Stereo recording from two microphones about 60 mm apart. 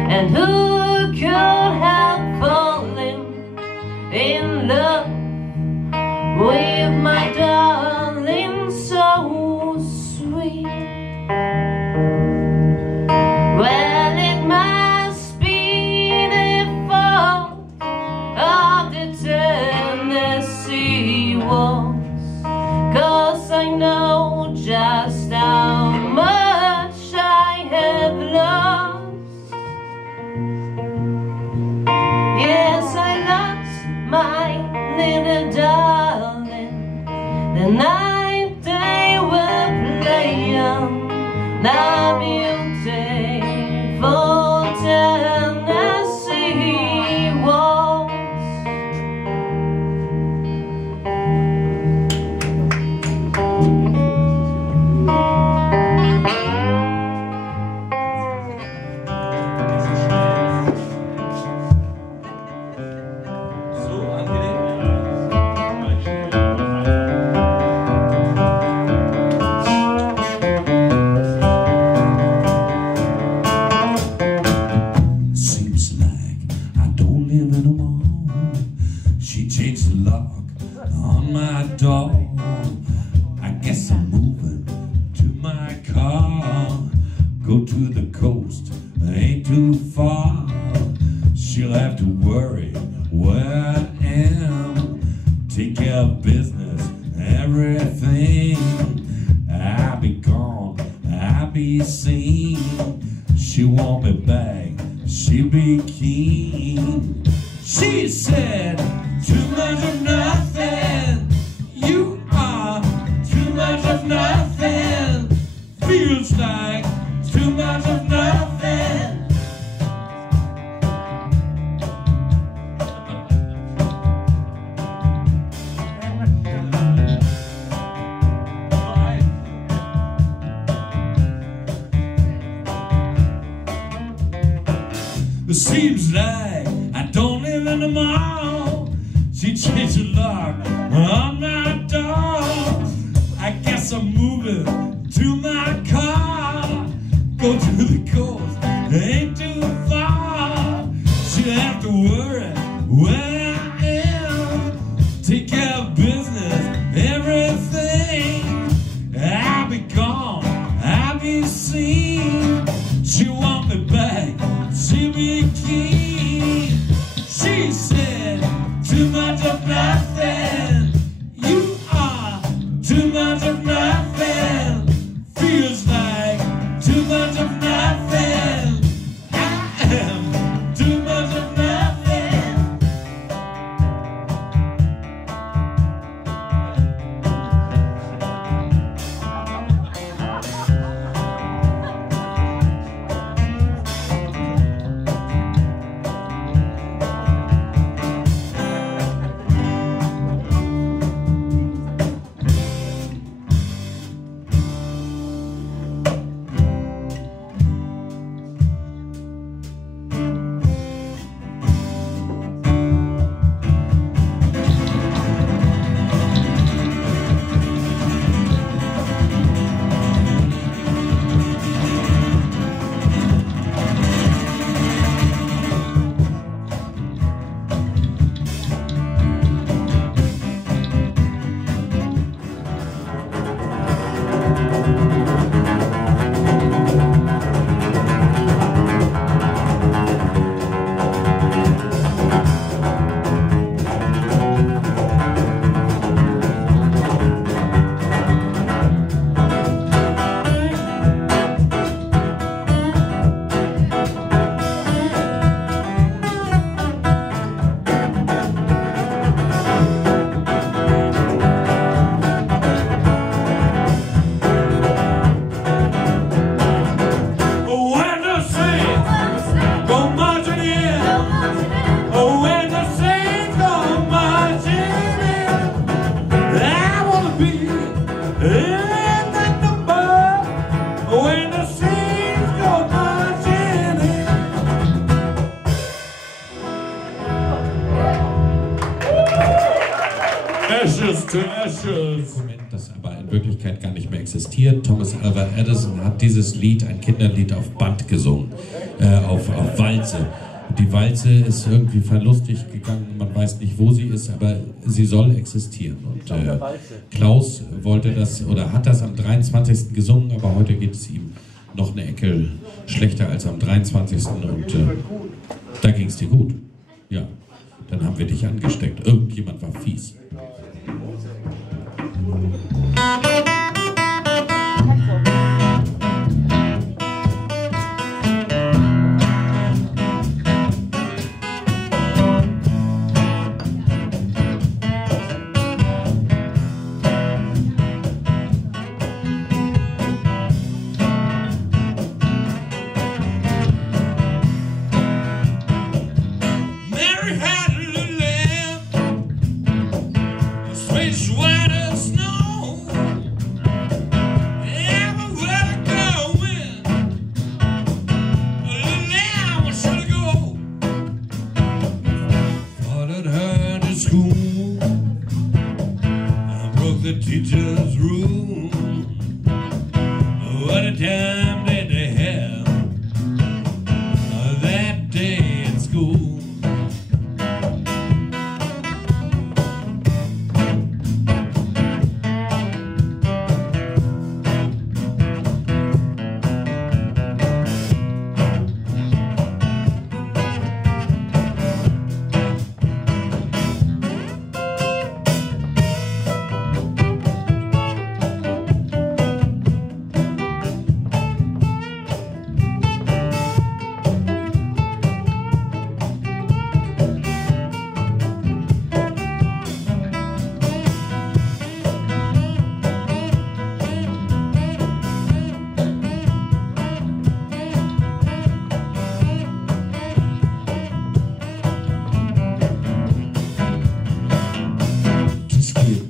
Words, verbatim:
And who could help falling in love with my darling, so sweet? Well, it must be the fault of the Tennessee waltz, 'cause I know just how much I have lost. Yes, I lost my little darling the night they were playing the beautiful Tennessee waltz. She changed the lock on my door. I guess I'm moving to my car. Go to the coast, ain't too far. She'll have to worry where I am. Take care of business, everything. I'll be gone, I'll be seen. She want me back, she'll be keen. She said, too much of nothing. You are too much of nothing. Feels like too much of nothing. It seems like I don't live in the mall. She changed the lock on my door. I guess I'm moving to my car. Go to the coast, ain't too far. She'll have to worry where I am. Take care of business, everything. I'll be gone, I'll be seen. She want me back, she'll be keen. She said, too much of nothing. You are too much of nothing. Feels like too much of nothing. I am too much of nothing. Ashes to Ashes. Das aber in Wirklichkeit gar nicht mehr existiert. Thomas Alva Edison hat dieses Lied, ein Kinderlied, auf Band gesungen, äh, auf, auf Walze. Die Walze ist irgendwie verlustig gegangen, man weiß nicht, wo sie ist, aber sie soll existieren. Und äh, Klaus wollte das, oder hat das am dreiundzwanzigsten gesungen, aber heute geht es ihm noch eine Ecke schlechter als am dreiundzwanzigsten Und äh, da ging es dir gut. Ja, dann haben wir dich angesteckt. Irgendjemand war fies. The teacher's room. What a time did they have that day at school.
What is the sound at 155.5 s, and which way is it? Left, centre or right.
Music, centre.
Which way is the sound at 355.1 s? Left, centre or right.
Centre.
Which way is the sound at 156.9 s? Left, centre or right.
Left.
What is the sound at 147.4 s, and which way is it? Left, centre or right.
Music, centre.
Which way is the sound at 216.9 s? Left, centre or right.
Left.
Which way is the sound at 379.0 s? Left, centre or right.
Centre.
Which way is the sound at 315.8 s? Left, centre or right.
Centre.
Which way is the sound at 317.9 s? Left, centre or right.
Centre.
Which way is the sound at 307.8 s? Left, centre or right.
Centre.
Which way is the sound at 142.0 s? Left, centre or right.
Centre.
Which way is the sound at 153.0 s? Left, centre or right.
Centre.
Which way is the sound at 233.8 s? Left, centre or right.
Centre.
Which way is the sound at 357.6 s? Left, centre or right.
Centre.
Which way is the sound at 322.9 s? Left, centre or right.
Centre.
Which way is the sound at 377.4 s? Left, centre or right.
Centre.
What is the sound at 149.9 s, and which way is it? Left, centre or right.
Music, centre.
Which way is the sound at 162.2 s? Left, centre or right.
Left.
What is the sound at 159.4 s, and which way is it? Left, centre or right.
Music, centre.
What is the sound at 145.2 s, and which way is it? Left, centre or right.
Music, centre.